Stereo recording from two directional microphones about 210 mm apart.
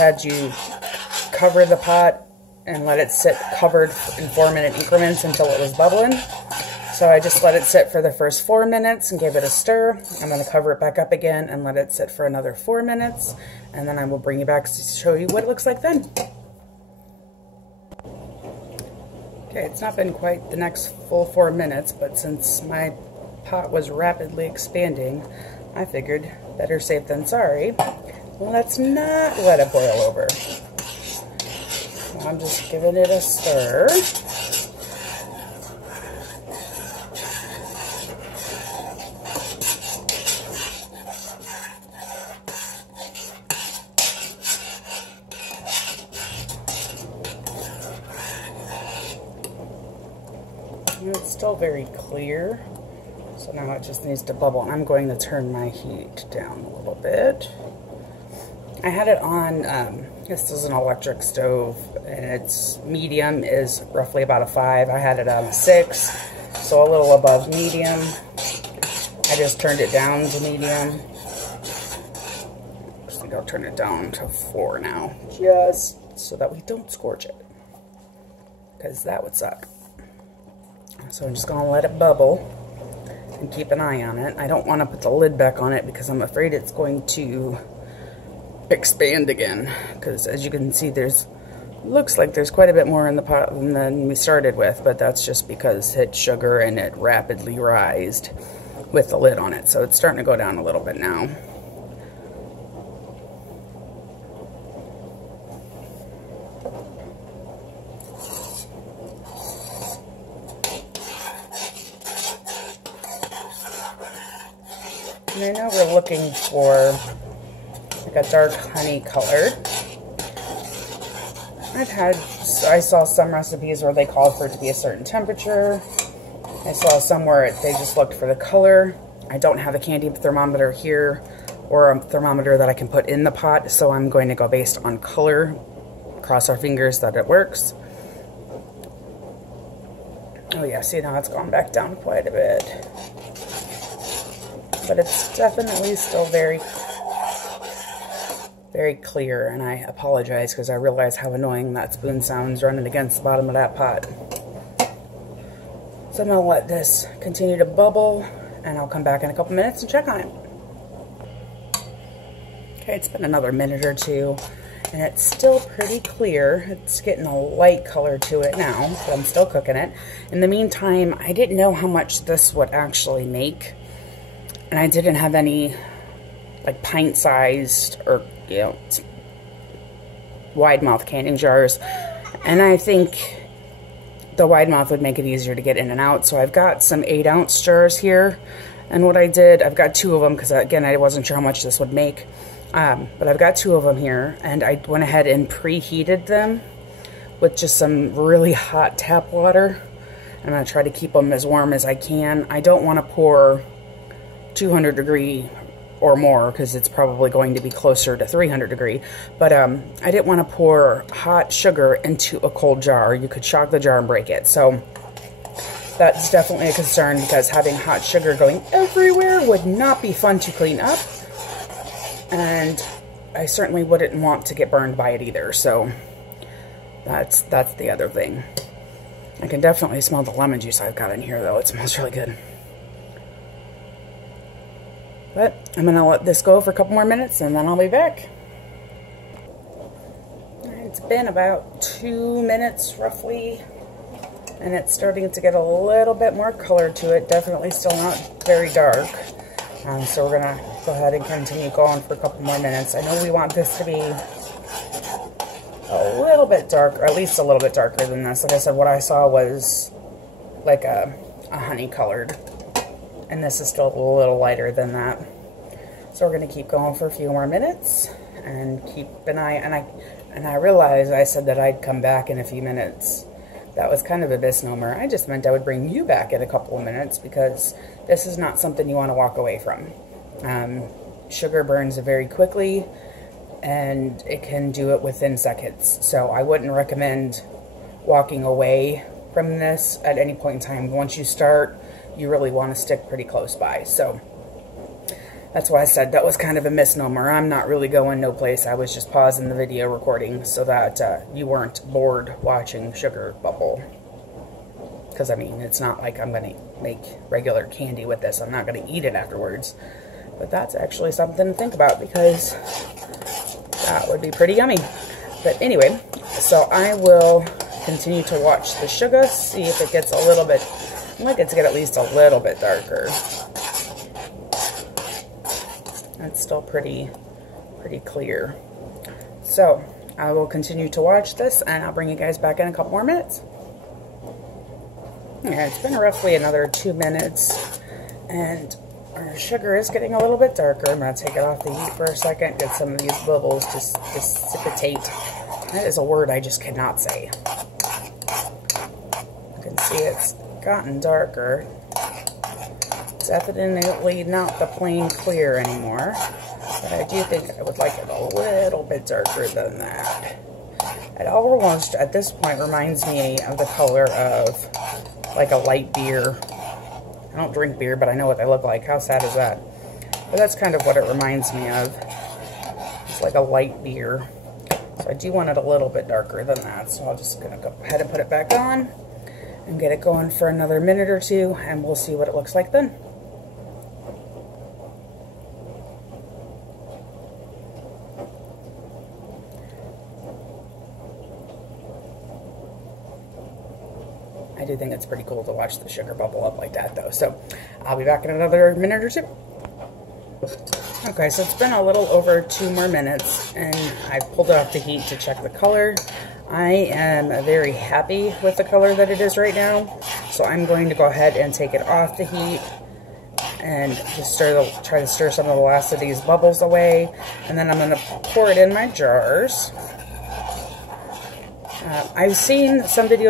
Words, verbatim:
Had you cover the pot and let it sit covered in four minute increments until it was bubbling. So I just let it sit for the first four minutes and gave it a stir. I'm going to cover it back up again and let it sit for another four minutes. And then I will bring you back to show you what it looks like then. Okay, it's not been quite the next full four minutes, but since my pot was rapidly expanding, I figured better safe than sorry. Let's not let it boil over. I'm just giving it a stir. It's still very clear, so now it just needs to bubble. I'm going to turn my heat down a little bit. I had it on, um, this is an electric stove, and its medium is roughly about a five. I had it on a six, so a little above medium. I just turned it down to medium. I think I'll turn it down to four now, just so that we don't scorch it, because that would suck. So I'm just going to let it bubble and keep an eye on it. I don't want to put the lid back on it because I'm afraid it's going to expand again, because as you can see, there's looks like there's quite a bit more in the pot than we started with, but that's just because it's sugar and it rapidly rised with the lid on it. So it's starting to go down a little bit now. And I know we're looking for like a dark honey color. I've had, I saw some recipes where they called for it to be a certain temperature. I saw some where they just looked for the color. I don't have a candy thermometer here or a thermometer that I can put in the pot, so I'm going to go based on color. Cross our fingers that it works. Oh yeah, see now it's gone back down quite a bit. But it's definitely still very, very clear, and I apologize because I realize how annoying that spoon sounds running against the bottom of that pot. So I'm going to let this continue to bubble, and I'll come back in a couple minutes and check on it. Okay, it's been another minute or two, and it's still pretty clear. It's getting a light color to it now, but I'm still cooking it. In the meantime, I didn't know how much this would actually make. And I didn't have any, like, pint-sized or, you know, wide-mouth canning jars. And I think the wide mouth would make it easier to get in and out. So I've got some eight-ounce jars here. And what I did, I've got two of them, because, again, I wasn't sure how much this would make. Um, but I've got two of them here. And I went ahead and preheated them with just some really hot tap water. I'm going to try to keep them as warm as I can. I don't want to pour two hundred degree or more, because it's probably going to be closer to three hundred degree, but um, I didn't want to pour hot sugar into a cold jar. You could shock the jar and break it, so that's definitely a concern, because having hot sugar going everywhere would not be fun to clean up, and I certainly wouldn't want to get burned by it either, so that's, that's the other thing. I can definitely smell the lemon juice I've got in here, though. It smells really good. But I'm going to let this go for a couple more minutes, and then I'll be back. It's been about two minutes, roughly, and it's starting to get a little bit more color to it. Definitely still not very dark. Um, so we're going to go ahead and continue going for a couple more minutes. I know we want this to be a little bit darker, at least a little bit darker than this. Like I said, what I saw was like a, a honey colored, and this is still a little lighter than that. So we're going to keep going for a few more minutes and keep an eye. And I and I realized I said that I'd come back in a few minutes. That was kind of a misnomer. I just meant I would bring you back in a couple of minutes, because this is not something you want to walk away from. Um, sugar burns very quickly, and it can do it within seconds. So I wouldn't recommend walking away from this at any point in time. Once you start, you really want to stick pretty close by. So that's why I said that was kind of a misnomer. I'm not really going no place. I was just pausing the video recording so that uh, you weren't bored watching sugar bubble. Because, I mean, it's not like I'm going to make regular candy with this. I'm not going to eat it afterwards. But that's actually something to think about, because that would be pretty yummy. But anyway, so I will continue to watch the sugar, see if it gets a little bit, I'd like it to get at least a little bit darker. It's still pretty, pretty clear. So I will continue to watch this, and I'll bring you guys back in a couple more minutes. Yeah, it's been roughly another two minutes, and our sugar is getting a little bit darker. I'm going to take it off the heat for a second, get some of these bubbles to dissipate. That is a word I just cannot say. You can see it's gotten darker. Definitely not the plain clear anymore, but I do think I would like it a little bit darker than that. It almost, at this point, reminds me of the color of like a light beer. I don't drink beer, but I know what they look like. How sad is that? But that's kind of what it reminds me of. It's like a light beer. So I do want it a little bit darker than that, so I'm just going to go ahead and put it back on and get it going for another minute or two, and we'll see what it looks like then. I do think it's pretty cool to watch the sugar bubble up like that, though. So I'll be back in another minute or two. Okay, so it's been a little over two more minutes, and I pulled it off the heat to check the color. I am very happy with the color that it is right now, so I'm going to go ahead and take it off the heat and just stir the, try to stir some of the last of these bubbles away, and then I'm going to pour it in my jars. Uh, I've seen some videos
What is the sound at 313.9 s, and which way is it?
Speech, 55° left (ahead or behind).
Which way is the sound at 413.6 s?
55° left (ahead or behind).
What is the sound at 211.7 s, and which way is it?
Speech, 50° left (ahead or behind).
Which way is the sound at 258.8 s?
45° left (ahead or behind).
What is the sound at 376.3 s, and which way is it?
Speech, 50° left (ahead or behind).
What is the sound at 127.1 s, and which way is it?
Speech, 50° left (ahead or behind).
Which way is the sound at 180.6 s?
45° left (ahead or behind).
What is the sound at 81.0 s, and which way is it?
Speech, 55° left (ahead or behind).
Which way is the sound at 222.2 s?
55° left (ahead or behind).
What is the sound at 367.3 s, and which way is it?
Speech, 50° left (ahead or behind).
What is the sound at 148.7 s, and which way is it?
Speech, 55° left (ahead or behind).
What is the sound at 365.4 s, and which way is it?
Speech, 45° left (ahead or behind).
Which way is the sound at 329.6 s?
50° left (ahead or behind).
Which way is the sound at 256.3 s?
45° left (ahead or behind).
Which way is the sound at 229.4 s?
55° left (ahead or behind).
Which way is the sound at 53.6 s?
50° left (ahead or behind).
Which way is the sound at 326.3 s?
55° left (ahead or behind).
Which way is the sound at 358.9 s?
45° left (ahead or behind).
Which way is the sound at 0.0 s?
50° left (ahead or behind).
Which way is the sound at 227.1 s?
55° left (ahead or behind).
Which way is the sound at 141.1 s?
55° left (ahead or behind).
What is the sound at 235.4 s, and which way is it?
Speech, 55° left (ahead or behind).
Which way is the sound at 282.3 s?
50° left (ahead or behind).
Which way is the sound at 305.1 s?
50° left (ahead or behind).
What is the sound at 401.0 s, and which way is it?
Speech, 50° left (ahead or behind).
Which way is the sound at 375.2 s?
50° left (ahead or behind).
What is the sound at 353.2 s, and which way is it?
Speech, 50° left (ahead or behind).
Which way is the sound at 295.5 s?
50° left (ahead or behind).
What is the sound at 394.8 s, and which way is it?
Speech, 50° left (ahead or behind).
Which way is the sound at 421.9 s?
55° left (ahead or behind).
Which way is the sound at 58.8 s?
50° left (ahead or behind).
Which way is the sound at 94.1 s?
55° left (ahead or behind).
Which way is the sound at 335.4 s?
50° left (ahead or behind).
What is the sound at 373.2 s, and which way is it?
Speech, 50° left (ahead or behind).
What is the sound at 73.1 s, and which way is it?
Speech, 50° left (ahead or behind).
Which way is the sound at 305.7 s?
50° left (ahead or behind).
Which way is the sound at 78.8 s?
50° left (ahead or behind).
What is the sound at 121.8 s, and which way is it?
Speech, 50° left (ahead or behind).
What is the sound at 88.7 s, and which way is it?
Speech, 55° left (ahead or behind).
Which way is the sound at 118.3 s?
55° left (ahead or behind).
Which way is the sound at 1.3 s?
50° left (ahead or behind).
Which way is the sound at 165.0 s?
55° left (ahead or behind).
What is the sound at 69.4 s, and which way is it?
Speech, 50° left (ahead or behind).